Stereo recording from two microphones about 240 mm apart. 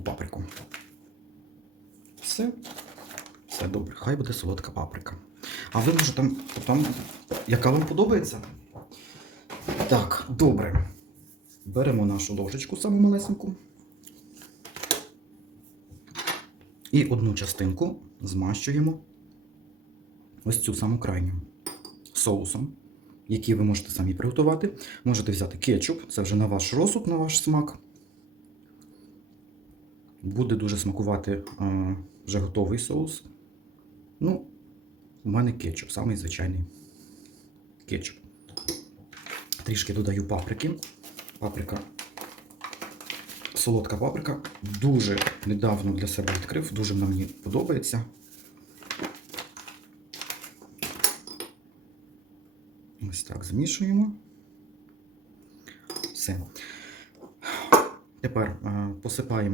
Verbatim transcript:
паприку. Все. Все добре. Хай буде солодка паприка. А ви може там, там, яка вам подобається? Так, добре. Беремо нашу ложечку саму малесеньку. І одну частинку змащуємо ось цю саму крайню соусом, який ви можете самі приготувати. Можете взяти кетчуп, це вже на ваш розсуд, на ваш смак. Буде дуже смакувати а, вже готовий соус. Ну, у мене кетчуп, самий звичайний кетчуп. Трішки додаю паприки. Паприка, солодка паприка. Дуже недавно для себе відкрив, дуже вона мені подобається. Ось так змішуємо. Все. Тепер посипаємо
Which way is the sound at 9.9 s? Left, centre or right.
Right.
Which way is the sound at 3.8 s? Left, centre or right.
Right.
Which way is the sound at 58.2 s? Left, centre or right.
Right.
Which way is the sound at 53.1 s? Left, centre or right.
Right.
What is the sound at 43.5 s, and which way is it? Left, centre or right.
Speech, right.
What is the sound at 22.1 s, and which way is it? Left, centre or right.
Speech, right.